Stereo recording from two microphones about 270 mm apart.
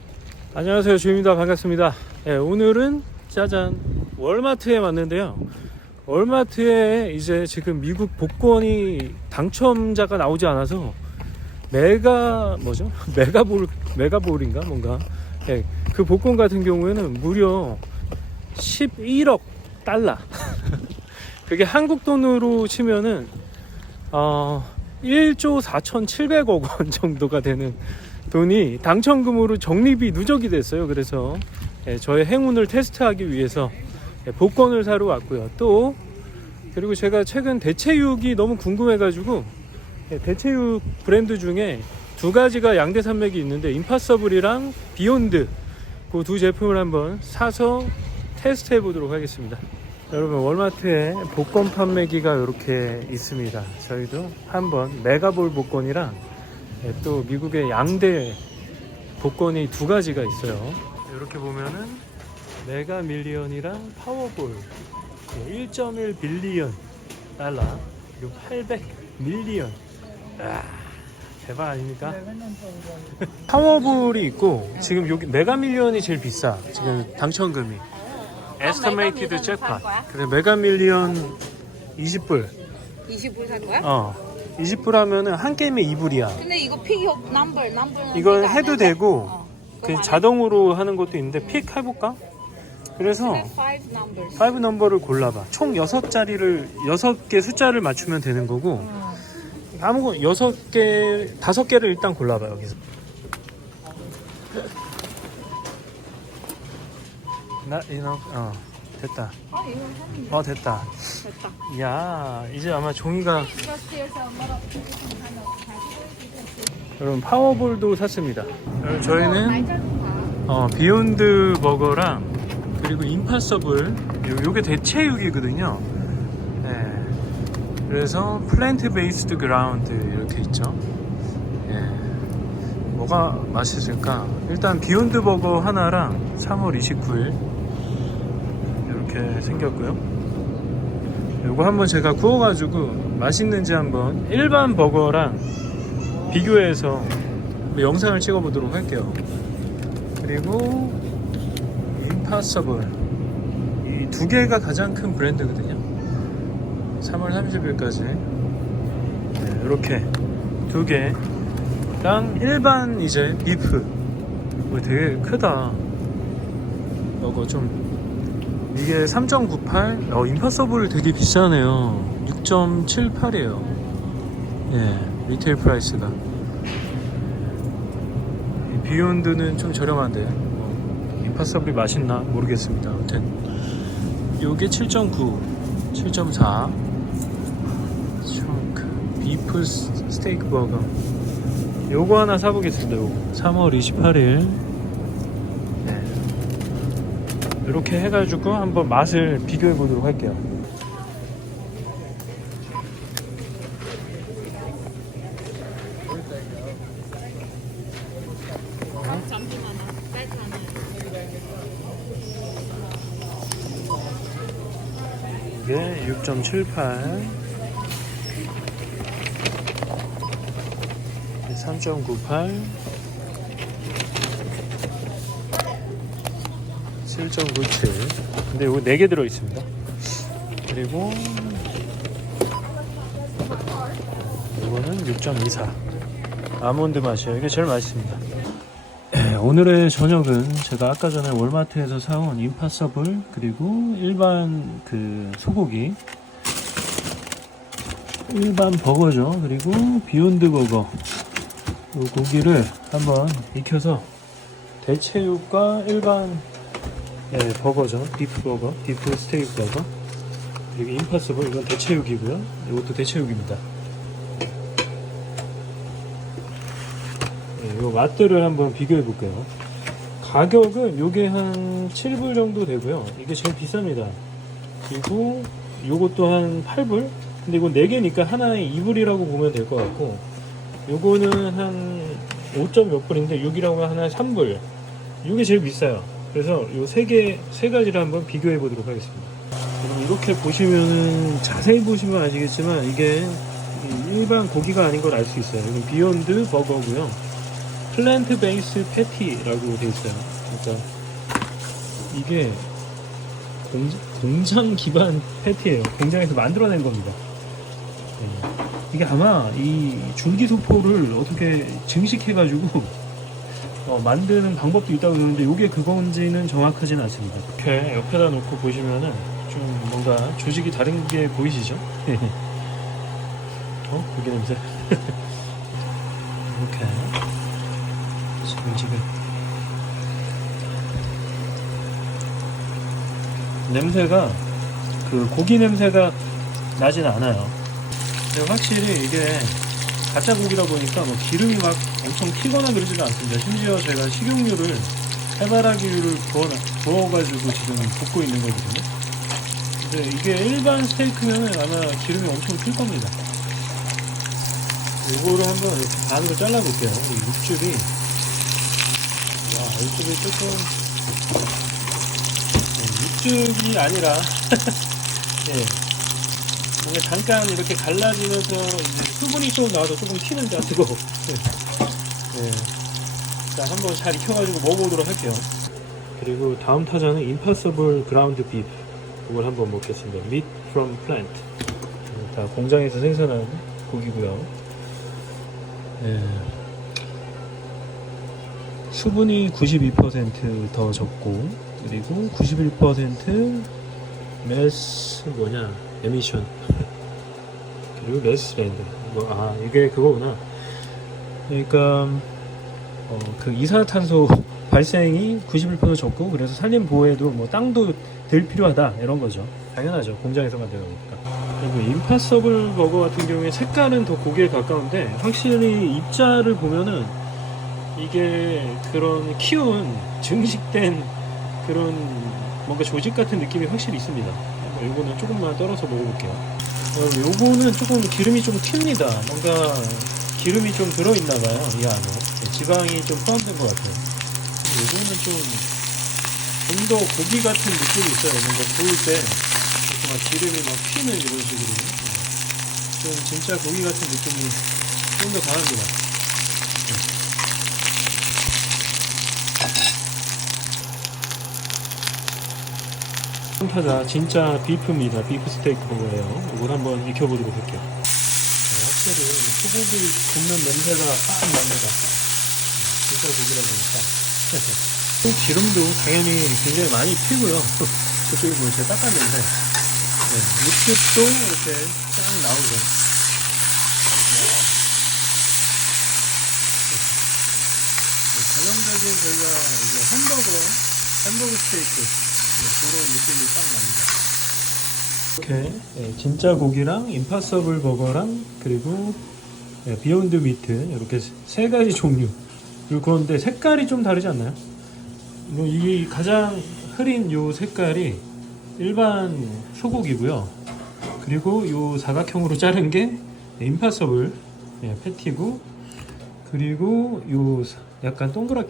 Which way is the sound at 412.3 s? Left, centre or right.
Centre.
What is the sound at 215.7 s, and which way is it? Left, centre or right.
Speech, centre.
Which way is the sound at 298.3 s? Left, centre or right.
Centre.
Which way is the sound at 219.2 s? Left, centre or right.
Right.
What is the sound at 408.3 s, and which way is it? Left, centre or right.
A man's voice, centre.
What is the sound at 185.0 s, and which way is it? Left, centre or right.
Speech, right.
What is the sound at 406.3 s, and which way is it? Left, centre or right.
A man's voice, centre.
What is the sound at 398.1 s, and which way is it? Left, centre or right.
A man's voice, centre.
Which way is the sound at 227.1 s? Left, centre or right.
Centre.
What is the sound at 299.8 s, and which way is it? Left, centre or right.
Speech, centre.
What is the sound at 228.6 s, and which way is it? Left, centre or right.
Speech, centre.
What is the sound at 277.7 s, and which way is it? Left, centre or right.
Speech, left.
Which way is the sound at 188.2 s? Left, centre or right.
Centre.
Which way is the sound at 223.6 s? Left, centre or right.
Right.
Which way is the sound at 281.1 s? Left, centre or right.
Centre.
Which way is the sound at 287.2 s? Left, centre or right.
Centre.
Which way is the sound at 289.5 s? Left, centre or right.
Centre.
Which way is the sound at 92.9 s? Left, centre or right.
Centre.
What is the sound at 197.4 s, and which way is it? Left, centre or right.
Speech, centre.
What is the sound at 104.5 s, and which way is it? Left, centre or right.
Speech, centre.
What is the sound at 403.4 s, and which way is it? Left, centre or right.
A man's voice, centre.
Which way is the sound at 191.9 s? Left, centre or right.
Centre.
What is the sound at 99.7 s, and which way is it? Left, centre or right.
Speech, centre.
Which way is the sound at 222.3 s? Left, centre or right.
Centre.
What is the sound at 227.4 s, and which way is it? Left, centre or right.
Speech, right.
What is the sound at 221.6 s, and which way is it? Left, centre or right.
Speech, centre.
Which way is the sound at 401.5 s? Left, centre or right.
Centre.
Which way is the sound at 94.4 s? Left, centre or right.
Centre.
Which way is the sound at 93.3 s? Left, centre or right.
Right.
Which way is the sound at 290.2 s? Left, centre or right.
Centre.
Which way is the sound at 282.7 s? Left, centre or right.
Left.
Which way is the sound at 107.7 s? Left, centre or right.
Centre.